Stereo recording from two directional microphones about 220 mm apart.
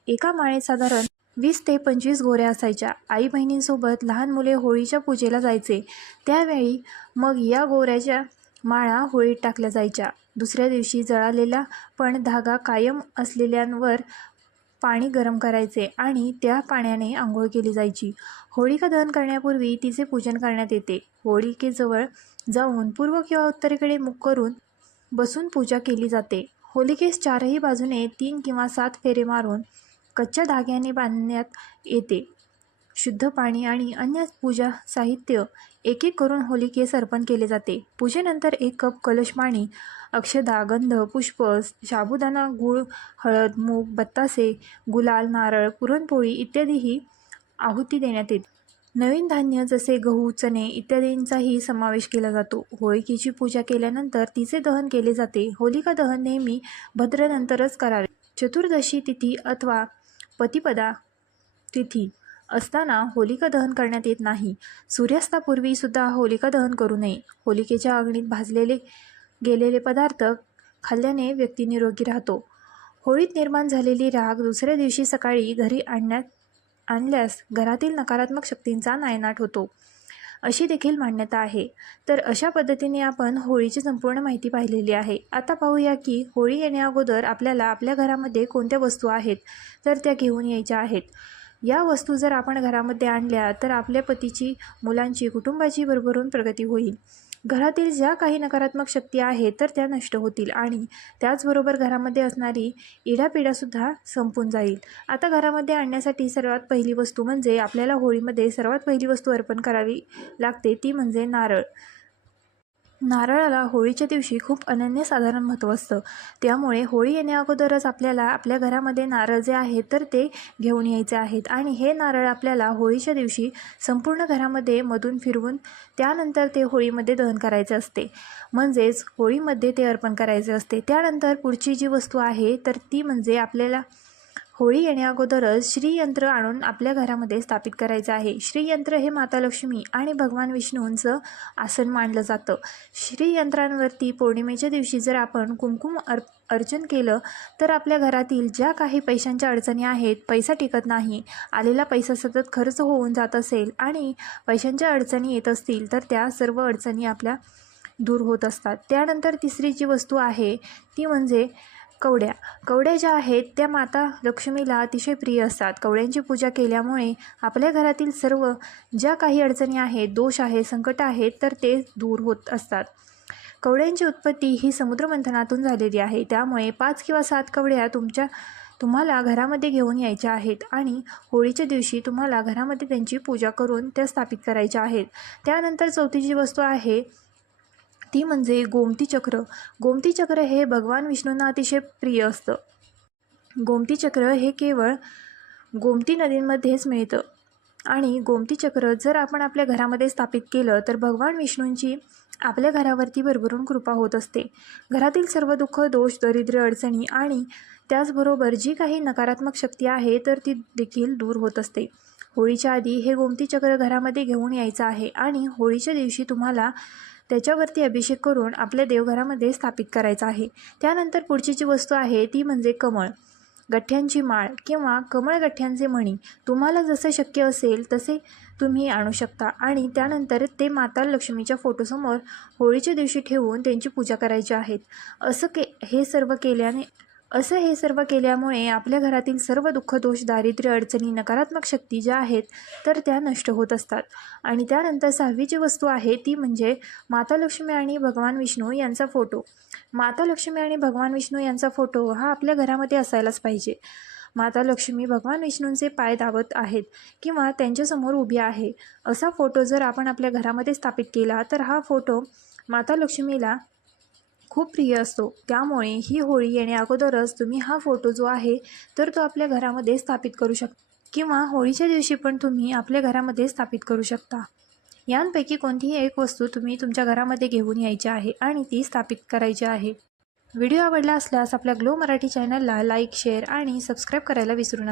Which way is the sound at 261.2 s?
35° right (ahead or behind).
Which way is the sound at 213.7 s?
35° right (ahead or behind).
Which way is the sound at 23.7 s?
35° right (ahead or behind).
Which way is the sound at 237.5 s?
35° right (ahead or behind).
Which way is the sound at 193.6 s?
40° right (ahead or behind).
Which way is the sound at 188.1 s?
40° right (ahead or behind).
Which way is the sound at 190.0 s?
40° right (ahead or behind).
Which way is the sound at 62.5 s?
40° right (ahead or behind).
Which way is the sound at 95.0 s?
35° right (ahead or behind).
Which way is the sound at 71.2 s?
35° right (ahead or behind).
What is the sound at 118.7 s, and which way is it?
Speech, 40° right (ahead or behind).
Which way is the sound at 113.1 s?
40° right (ahead or behind).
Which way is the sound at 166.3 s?
40° right (ahead or behind).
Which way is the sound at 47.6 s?
35° right (ahead or behind).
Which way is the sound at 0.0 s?
35° right (ahead or behind).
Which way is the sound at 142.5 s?
35° right (ahead or behind).